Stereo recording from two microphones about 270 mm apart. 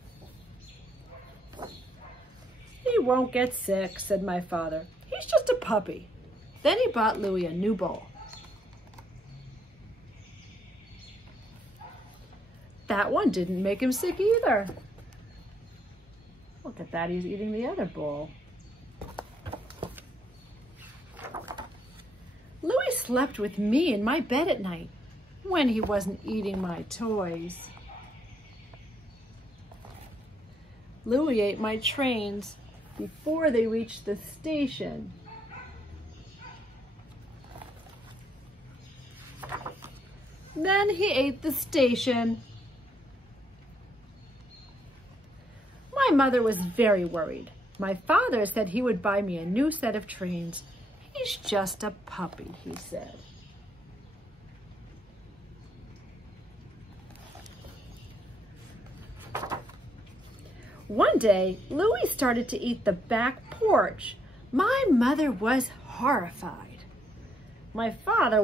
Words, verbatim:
"He won't get sick," said my father. "He's just a puppy." Then he bought Louie a new bowl. That one didn't make him sick either. Look at that, he's eating the other bowl. Louie slept with me in my bed at night when he wasn't eating my toys. Louie ate my trains before they reached the station. Then he ate the station. My mother was very worried. My father said he would buy me a new set of trains. "He's just a puppy," he said. One day, Louie started to eat the back porch. My mother was horrified. My father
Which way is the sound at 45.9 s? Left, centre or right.
Centre.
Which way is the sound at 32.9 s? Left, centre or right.
Centre.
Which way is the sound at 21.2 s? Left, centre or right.
Centre.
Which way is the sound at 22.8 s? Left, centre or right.
Centre.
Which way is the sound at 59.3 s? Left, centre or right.
Centre.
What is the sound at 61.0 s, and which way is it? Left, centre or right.
A woman's voice, centre.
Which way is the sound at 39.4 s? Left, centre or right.
Centre.